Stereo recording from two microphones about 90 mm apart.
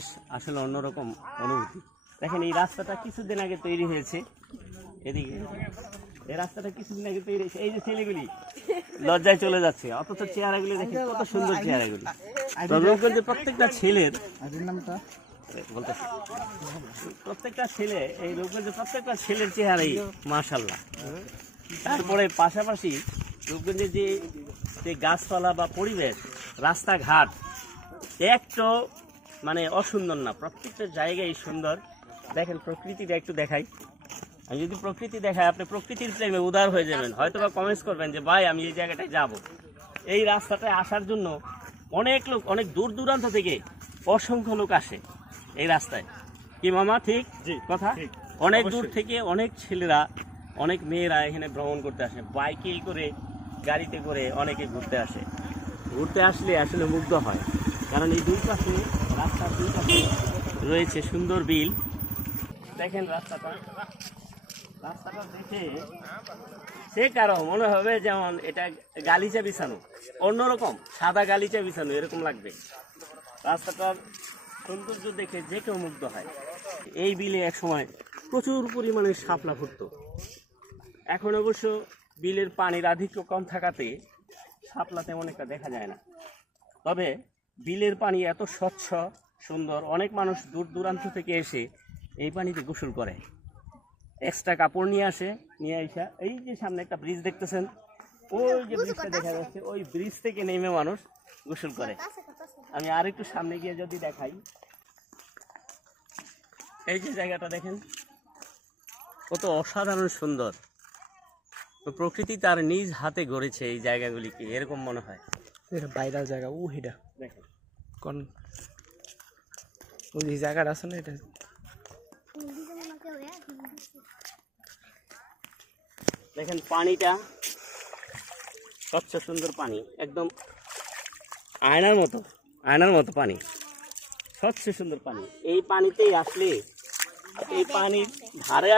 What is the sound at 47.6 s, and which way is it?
Speech, 10° right (ahead or behind).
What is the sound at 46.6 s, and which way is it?
Speech, 10° left (ahead or behind).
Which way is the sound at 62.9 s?
Centre (ahead or behind).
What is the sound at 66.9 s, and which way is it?
Speech, 20° left (ahead or behind).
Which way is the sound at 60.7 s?
10° left (ahead or behind).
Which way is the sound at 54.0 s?
30° left (ahead or behind).